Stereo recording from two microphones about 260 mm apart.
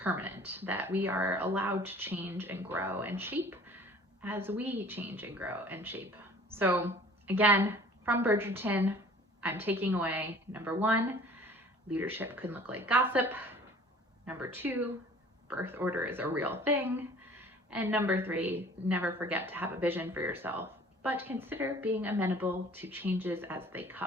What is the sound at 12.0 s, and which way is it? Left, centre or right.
Speech, centre.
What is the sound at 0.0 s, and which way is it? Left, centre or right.
A woman's voice, centre.